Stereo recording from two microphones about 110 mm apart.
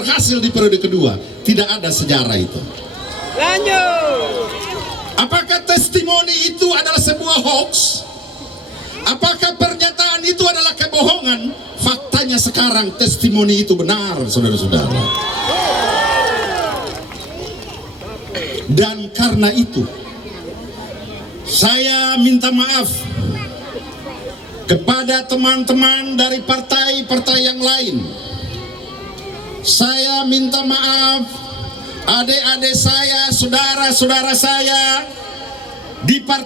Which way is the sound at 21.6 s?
60° right (ahead or behind).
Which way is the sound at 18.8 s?
60° right (ahead or behind).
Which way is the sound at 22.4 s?
65° right (ahead or behind).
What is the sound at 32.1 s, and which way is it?
A man's voice, 50° right (ahead or behind).